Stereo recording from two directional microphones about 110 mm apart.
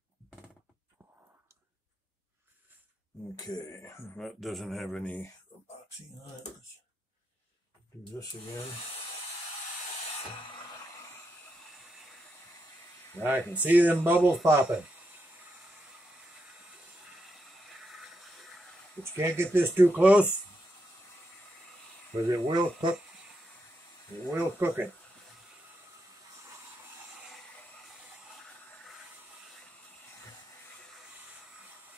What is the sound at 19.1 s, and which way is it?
Speech, 20° right (ahead or behind).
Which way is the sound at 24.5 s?
20° right (ahead or behind).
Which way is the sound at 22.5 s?
40° right (ahead or behind).